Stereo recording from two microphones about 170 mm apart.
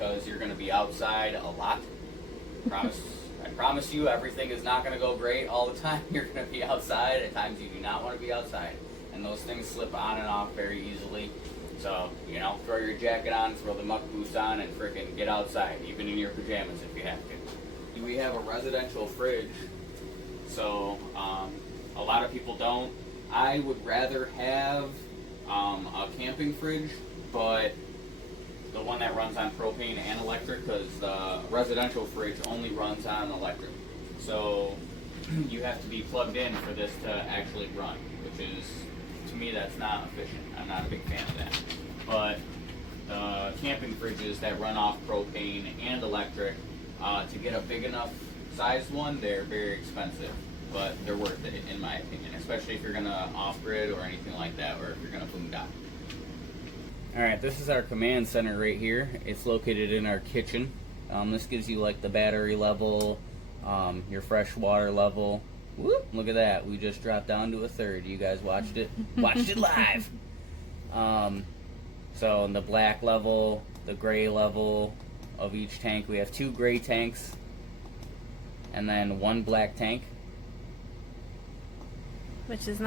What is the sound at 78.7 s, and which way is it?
Speech, 65° right (ahead or behind).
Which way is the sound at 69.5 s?
65° right (ahead or behind).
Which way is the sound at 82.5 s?
10° left (ahead or behind).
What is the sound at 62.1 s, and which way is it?
Speech, 65° right (ahead or behind).